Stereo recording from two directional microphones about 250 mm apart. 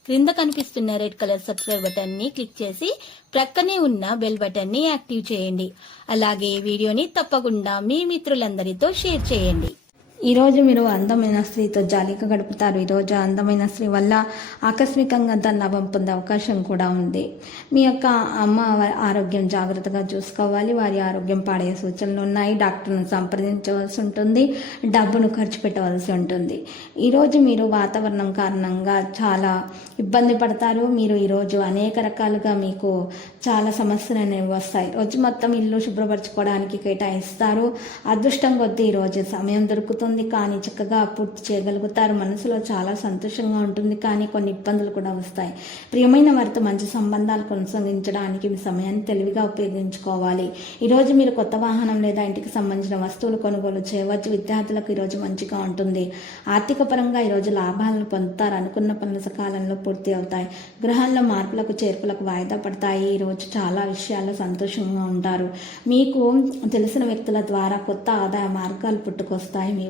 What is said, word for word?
క్రింద కనిపిస్తున్న red colour subscribe button ని క్లిక్ చేసి ప్రక్కనే ఉన్న బెల్ బటన్ ని యాక్టివ్ చేయండి. అలాగే వీడియోని తప్పకుండా మీ మిత్రులందరితో షేర్ చేయండి. ఈ రోజు మీరు అందమైన స్త్రీతో జాలీగా గడుపుతారు. ఈ రోజు అందమైన స్త్రీ వల్ల ఆకస్మికంగా ధనలాభం పొందే అవకాశం కూడా ఉంది. మీ యొక్క అమ్మ ఆరోగ్యం జాగ్రత్తగా చూసుకోవాలి. వారి ఆరోగ్యం పాడే సూచనలు ఉన్నాయి. డాక్టర్ను సంప్రదించవలసి ఉంటుంది. డబ్బును ఖర్చు పెట్టవలసి ఉంటుంది. ఈరోజు మీరు వాతావరణం కారణంగా చాలా ఇబ్బంది పడతారు. మీరు ఈరోజు అనేక రకాలుగా మీకు చాలా సమస్యలు అనేవి వస్తాయి. రోజు మొత్తం ఇల్లు శుభ్రపరచుకోవడానికి కేటాయిస్తారు. అదృష్టం కొద్దీ ఈరోజు సమయం దొరుకుతుంది, కానీ చక్కగా పూర్తి చేయగలుగుతారు. మనసులో చాలా సంతోషంగా ఉంటుంది, కానీ కొన్ని ఇబ్బందులు కూడా వస్తాయి. ప్రియమైన వారితో మంచి సంబంధాలు కొనసాగించడానికి మీ సమయాన్ని తెలివిగా ఉపయోగించుకోవాలి. ఈరోజు మీరు కొత్త వాహనం లేదా ఇంటికి సంబంధించిన వస్తువులు కొనుగోలు చేయవచ్చు. విద్యార్థులకు ఈరోజు మంచిగా ఉంటుంది. ఆర్థిక పరంగా ఈరోజు లాభాలను పొందుతారు. అనుకున్న పనులు సకాలంలో పూర్తి అవుతాయి. గృహాల్లో మార్పులకు చేర్పులకు వాయిదా పడతాయి. ఈరోజు చాలా విషయాల్లో సంతోషంగా ఉంటారు. మీకు తెలిసిన వ్యక్తుల ద్వారా కొత్త ఆదాయ మార్గాలు పుట్టుకొస్తాయి. మీ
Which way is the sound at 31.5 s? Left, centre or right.
Left.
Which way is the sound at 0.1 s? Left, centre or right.
Centre.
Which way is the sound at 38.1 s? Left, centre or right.
Left.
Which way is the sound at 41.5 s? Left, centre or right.
Left.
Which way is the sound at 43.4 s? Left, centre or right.
Left.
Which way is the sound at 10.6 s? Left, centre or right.
Left.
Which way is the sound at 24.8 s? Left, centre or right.
Left.